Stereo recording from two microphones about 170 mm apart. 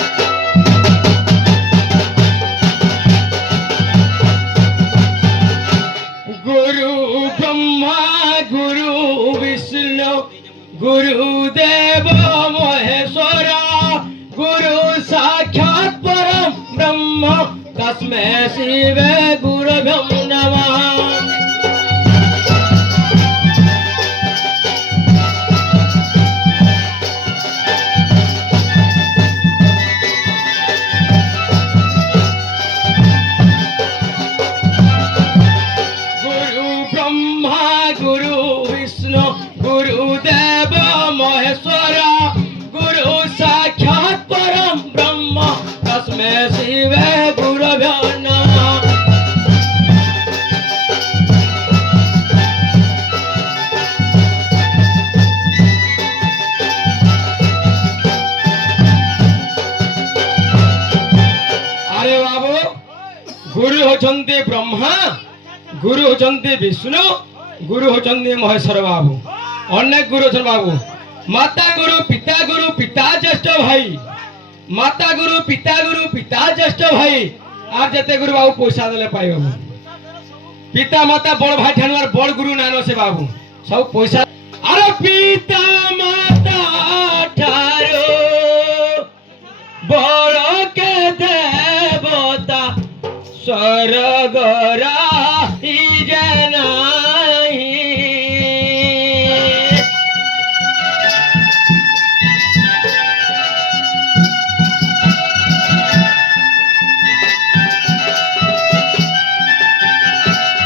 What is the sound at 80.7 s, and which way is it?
Speech, 60° right (ahead or behind).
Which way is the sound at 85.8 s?
60° right (ahead or behind).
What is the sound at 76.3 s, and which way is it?
Speech, 60° right (ahead or behind).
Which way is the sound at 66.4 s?
60° right (ahead or behind).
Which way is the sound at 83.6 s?
60° right (ahead or behind).